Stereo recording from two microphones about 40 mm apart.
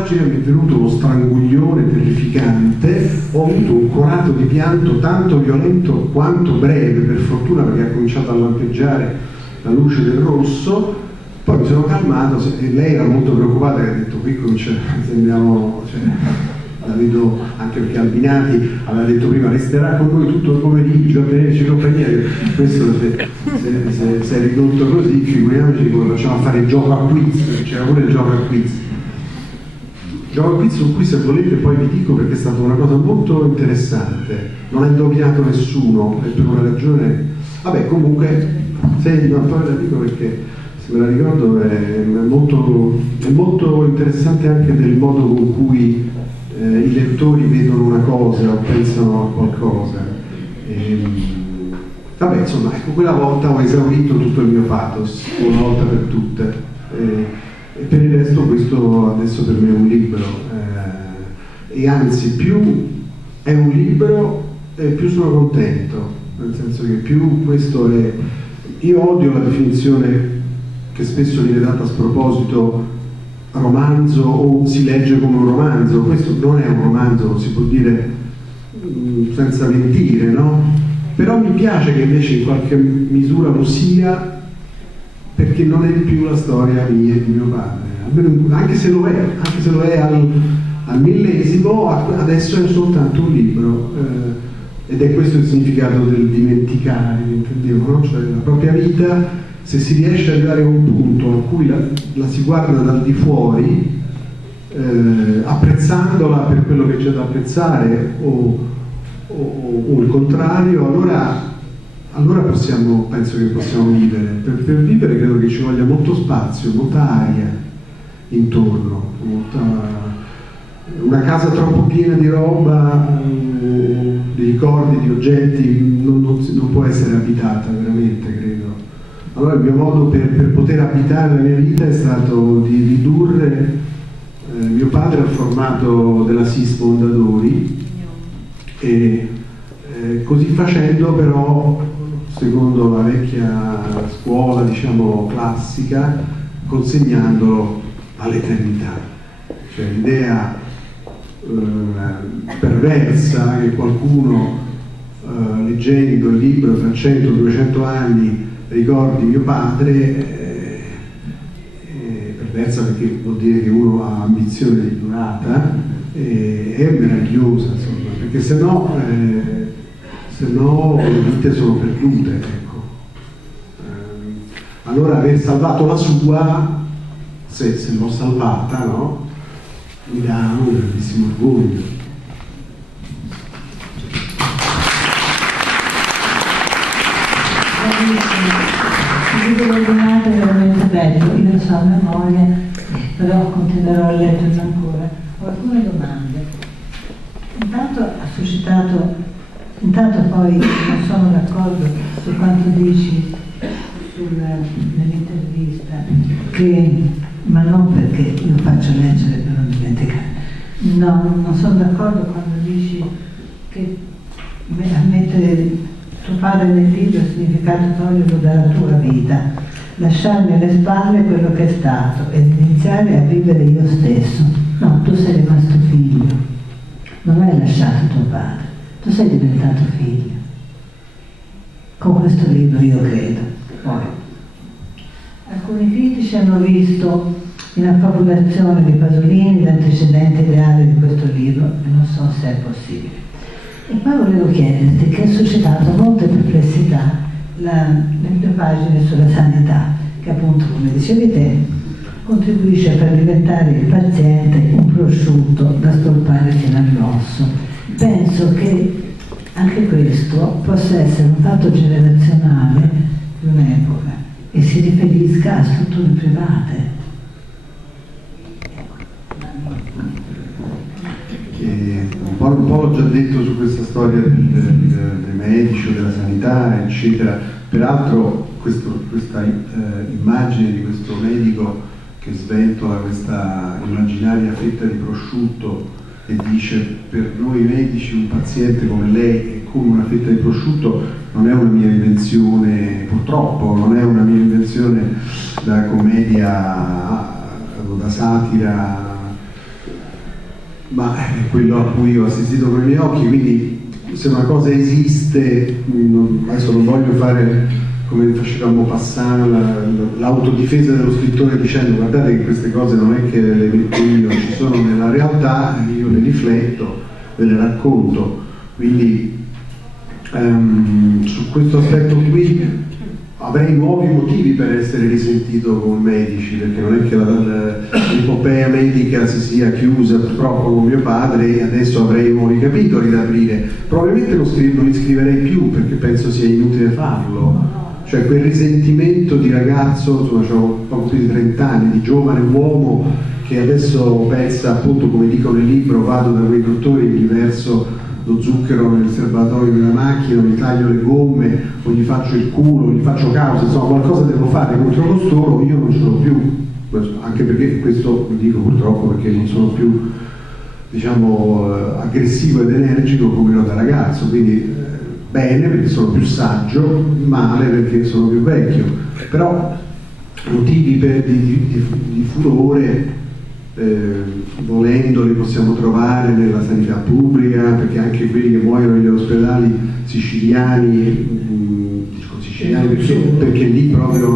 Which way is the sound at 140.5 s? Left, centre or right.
Left.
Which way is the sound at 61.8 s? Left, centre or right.
Centre.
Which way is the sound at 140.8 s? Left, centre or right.
Centre.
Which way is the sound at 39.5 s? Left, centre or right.
Centre.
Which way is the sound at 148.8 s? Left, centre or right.
Centre.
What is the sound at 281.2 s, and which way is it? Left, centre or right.
A man's voice, centre.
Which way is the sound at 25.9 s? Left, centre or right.
Centre.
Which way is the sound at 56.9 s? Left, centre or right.
Centre.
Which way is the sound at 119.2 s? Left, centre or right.
Left.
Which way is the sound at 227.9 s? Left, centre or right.
Centre.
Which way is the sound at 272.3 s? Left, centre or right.
Centre.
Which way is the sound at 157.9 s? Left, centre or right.
Centre.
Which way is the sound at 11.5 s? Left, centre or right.
Centre.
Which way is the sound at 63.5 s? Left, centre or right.
Centre.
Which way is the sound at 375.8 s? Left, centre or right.
Left.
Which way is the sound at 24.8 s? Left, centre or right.
Right.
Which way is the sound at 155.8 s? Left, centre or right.
Centre.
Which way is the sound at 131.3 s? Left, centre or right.
Centre.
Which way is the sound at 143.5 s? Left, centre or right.
Centre.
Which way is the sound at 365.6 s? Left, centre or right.
Centre.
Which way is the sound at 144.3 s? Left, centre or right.
Centre.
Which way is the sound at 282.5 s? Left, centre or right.
Right.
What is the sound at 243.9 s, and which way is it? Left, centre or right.
Speech, left.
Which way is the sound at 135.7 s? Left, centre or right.
Centre.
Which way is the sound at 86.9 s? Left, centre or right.
Centre.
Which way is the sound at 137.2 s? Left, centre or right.
Centre.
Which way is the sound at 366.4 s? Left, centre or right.
Centre.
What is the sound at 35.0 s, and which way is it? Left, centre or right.
A man's voice, centre.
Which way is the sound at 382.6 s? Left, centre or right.
Centre.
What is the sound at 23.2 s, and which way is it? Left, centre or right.
Speech, right.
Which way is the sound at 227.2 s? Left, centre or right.
Centre.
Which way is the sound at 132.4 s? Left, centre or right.
Centre.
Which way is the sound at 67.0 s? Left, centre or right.
Centre.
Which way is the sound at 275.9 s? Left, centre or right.
Centre.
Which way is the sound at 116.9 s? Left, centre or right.
Centre.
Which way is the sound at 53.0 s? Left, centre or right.
Left.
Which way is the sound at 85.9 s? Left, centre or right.
Centre.